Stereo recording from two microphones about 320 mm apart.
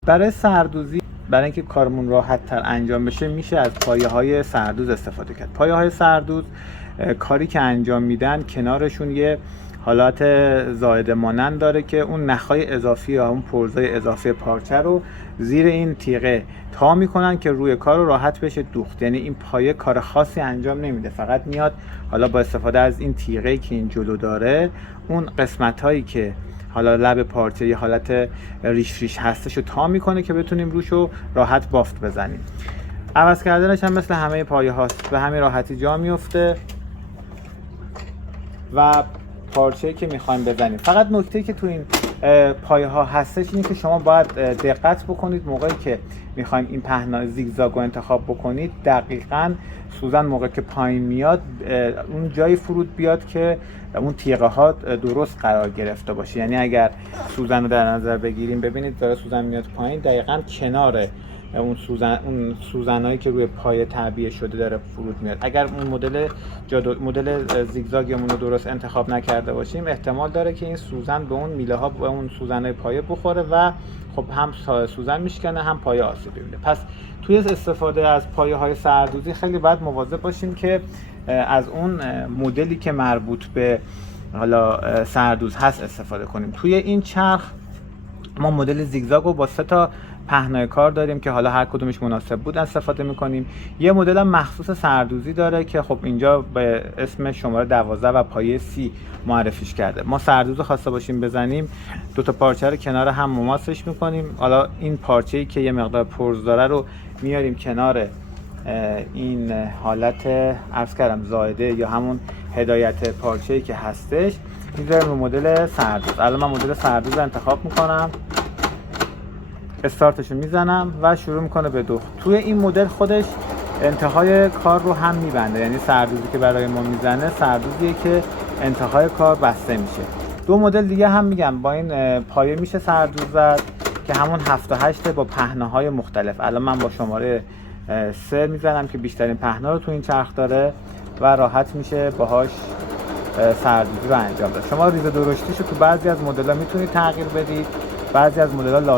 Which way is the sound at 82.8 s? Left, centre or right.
Centre.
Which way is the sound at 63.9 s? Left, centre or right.
Centre.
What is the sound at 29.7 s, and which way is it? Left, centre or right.
Speech, centre.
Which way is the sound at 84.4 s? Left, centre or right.
Centre.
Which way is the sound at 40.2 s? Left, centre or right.
Centre.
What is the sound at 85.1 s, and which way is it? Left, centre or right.
Speech, centre.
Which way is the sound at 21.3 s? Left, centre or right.
Centre.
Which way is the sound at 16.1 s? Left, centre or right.
Centre.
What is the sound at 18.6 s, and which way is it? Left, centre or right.
Speech, centre.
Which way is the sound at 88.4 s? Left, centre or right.
Centre.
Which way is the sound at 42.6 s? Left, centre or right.
Centre.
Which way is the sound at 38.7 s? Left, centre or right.
Centre.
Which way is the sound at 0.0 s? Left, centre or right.
Centre.